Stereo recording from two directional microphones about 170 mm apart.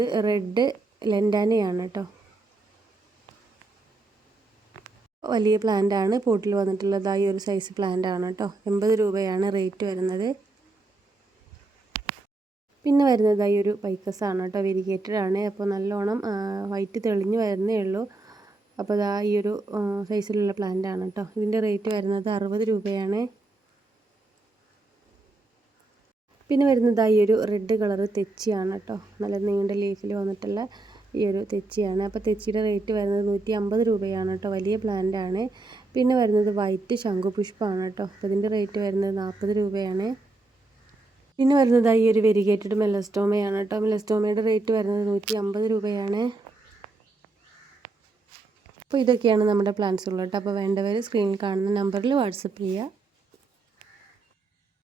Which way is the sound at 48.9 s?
25° right (ahead or behind).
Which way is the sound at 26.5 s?
20° right (ahead or behind).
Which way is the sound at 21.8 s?
30° right (ahead or behind).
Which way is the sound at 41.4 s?
25° right (ahead or behind).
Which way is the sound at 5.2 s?
25° right (ahead or behind).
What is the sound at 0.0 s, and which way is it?
A woman's voice, 25° right (ahead or behind).